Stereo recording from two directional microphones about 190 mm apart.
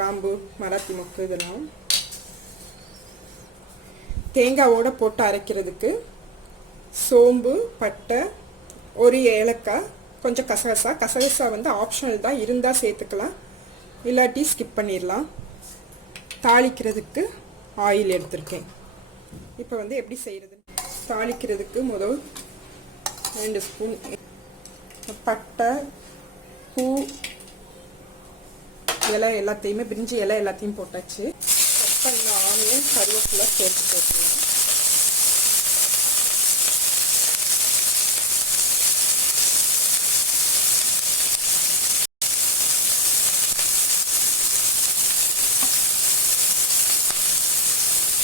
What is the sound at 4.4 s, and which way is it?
A woman's voice, 30° right (ahead or behind).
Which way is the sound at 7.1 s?
35° right (ahead or behind).